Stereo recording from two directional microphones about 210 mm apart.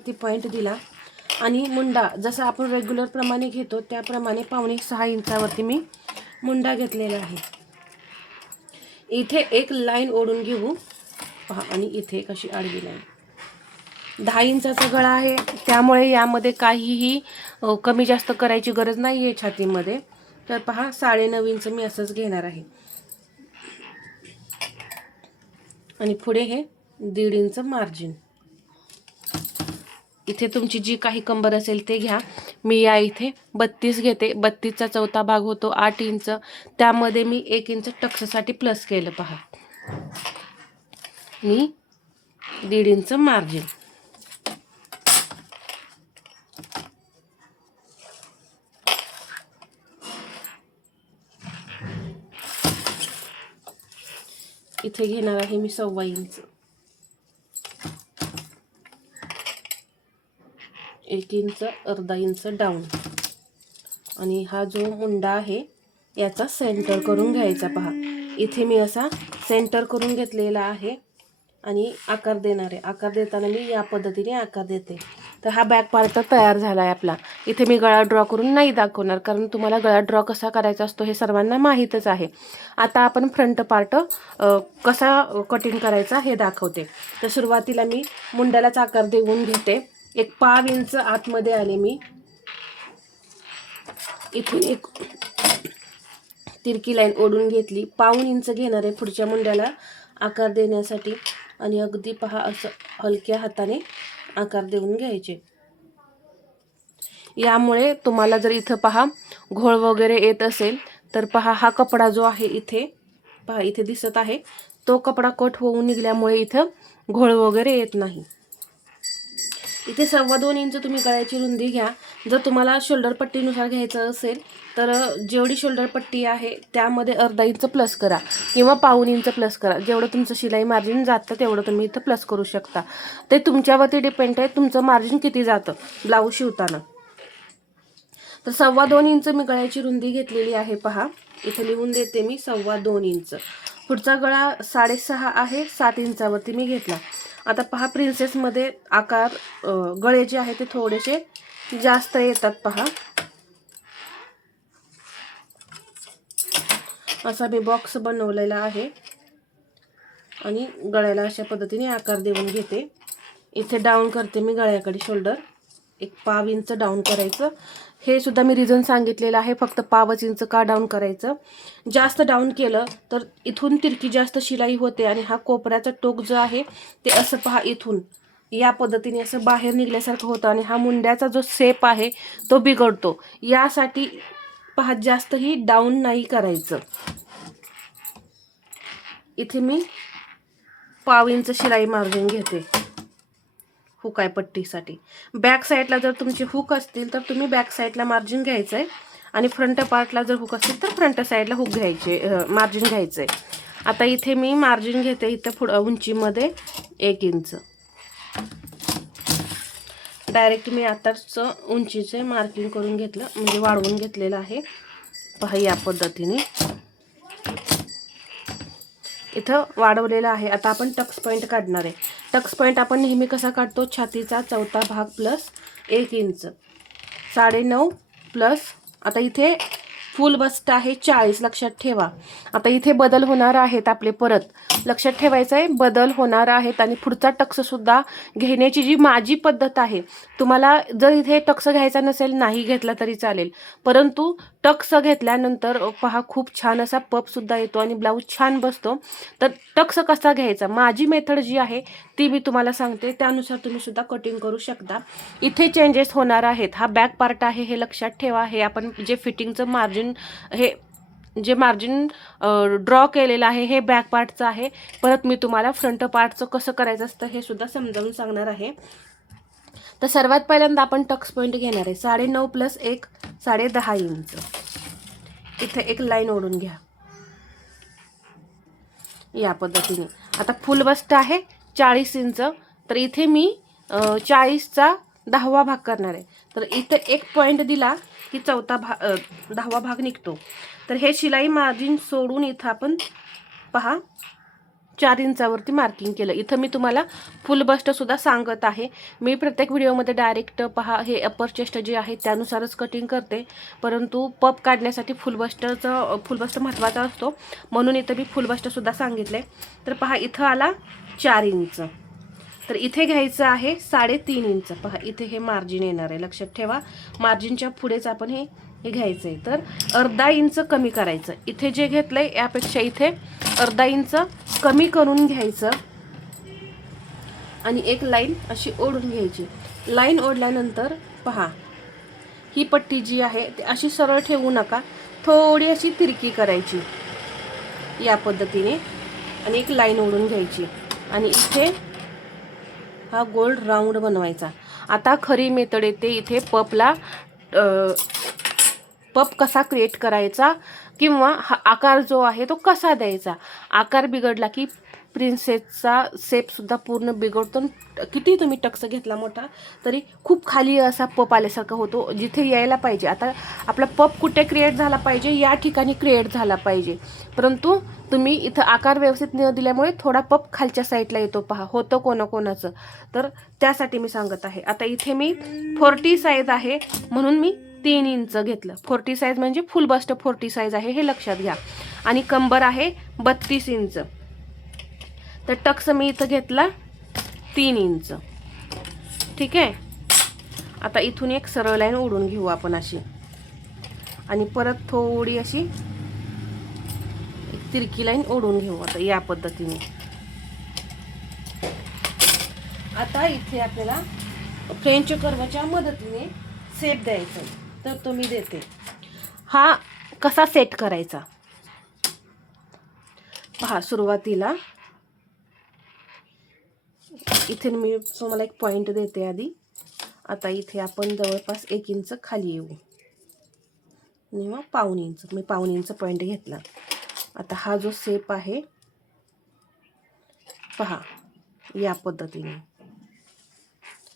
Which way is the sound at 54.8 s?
25° right (ahead or behind).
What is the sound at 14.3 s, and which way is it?
Speech, 25° right (ahead or behind).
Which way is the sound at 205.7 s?
10° left (ahead or behind).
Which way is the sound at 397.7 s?
15° right (ahead or behind).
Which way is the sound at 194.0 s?
5° right (ahead or behind).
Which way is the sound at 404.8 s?
25° right (ahead or behind).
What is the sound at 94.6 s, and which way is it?
Speech, 25° right (ahead or behind).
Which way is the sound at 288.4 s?
5° right (ahead or behind).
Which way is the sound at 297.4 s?
5° right (ahead or behind).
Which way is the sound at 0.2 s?
25° right (ahead or behind).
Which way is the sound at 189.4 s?
15° right (ahead or behind).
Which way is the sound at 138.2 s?
20° right (ahead or behind).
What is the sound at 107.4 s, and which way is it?
A woman's voice, 25° right (ahead or behind).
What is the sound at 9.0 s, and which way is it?
Speech, 30° right (ahead or behind).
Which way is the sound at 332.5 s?
20° right (ahead or behind).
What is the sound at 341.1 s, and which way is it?
A woman's voice, 20° right (ahead or behind).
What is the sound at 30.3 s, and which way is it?
Speech, 20° left (ahead or behind).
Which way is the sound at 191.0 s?
5° right (ahead or behind).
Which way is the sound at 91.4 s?
25° right (ahead or behind).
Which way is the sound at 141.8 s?
30° right (ahead or behind).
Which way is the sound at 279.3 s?
20° right (ahead or behind).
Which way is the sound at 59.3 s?
5° right (ahead or behind).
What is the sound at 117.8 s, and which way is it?
Speech, 20° right (ahead or behind).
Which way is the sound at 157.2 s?
25° right (ahead or behind).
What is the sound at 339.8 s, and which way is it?
A woman's voice, 30° right (ahead or behind).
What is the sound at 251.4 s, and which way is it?
A woman's voice, 10° right (ahead or behind).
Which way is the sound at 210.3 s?
30° left (ahead or behind).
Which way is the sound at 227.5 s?
20° right (ahead or behind).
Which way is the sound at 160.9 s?
20° right (ahead or behind).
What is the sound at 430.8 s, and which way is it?
Speech, 15° right (ahead or behind).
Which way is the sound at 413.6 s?
5° right (ahead or behind).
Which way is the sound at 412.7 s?
10° right (ahead or behind).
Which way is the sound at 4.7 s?
15° right (ahead or behind).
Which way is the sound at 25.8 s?
30° right (ahead or behind).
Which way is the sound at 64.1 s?
30° right (ahead or behind).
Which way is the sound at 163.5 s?
20° right (ahead or behind).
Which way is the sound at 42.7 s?
30° left (ahead or behind).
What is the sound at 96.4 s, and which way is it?
A woman's voice, 30° right (ahead or behind).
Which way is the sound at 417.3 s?
15° right (ahead or behind).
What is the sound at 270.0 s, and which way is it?
A woman's voice, 20° right (ahead or behind).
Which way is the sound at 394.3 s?
15° right (ahead or behind).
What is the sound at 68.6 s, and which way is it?
Speech, 35° right (ahead or behind).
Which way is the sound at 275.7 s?
15° right (ahead or behind).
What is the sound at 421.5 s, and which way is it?
Speech, 15° right (ahead or behind).